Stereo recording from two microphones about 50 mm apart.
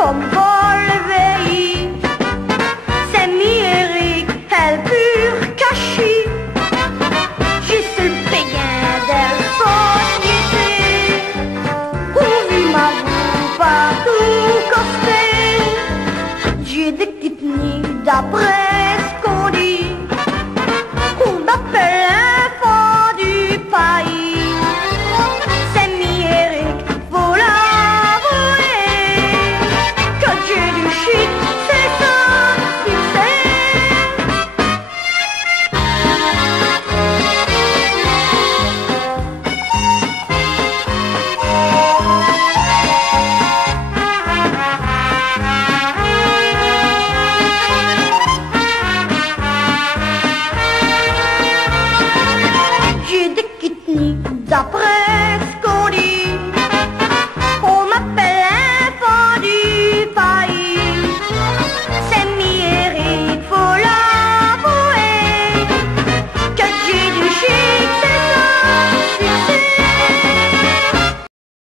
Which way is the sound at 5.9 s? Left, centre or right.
Right.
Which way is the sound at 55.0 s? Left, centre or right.
Right.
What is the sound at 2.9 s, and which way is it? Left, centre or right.
Music, right.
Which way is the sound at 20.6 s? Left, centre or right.
Right.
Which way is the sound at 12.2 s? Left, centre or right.
Right.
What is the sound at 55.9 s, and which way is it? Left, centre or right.
Music, right.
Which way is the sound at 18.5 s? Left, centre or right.
Right.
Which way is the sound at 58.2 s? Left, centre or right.
Centre.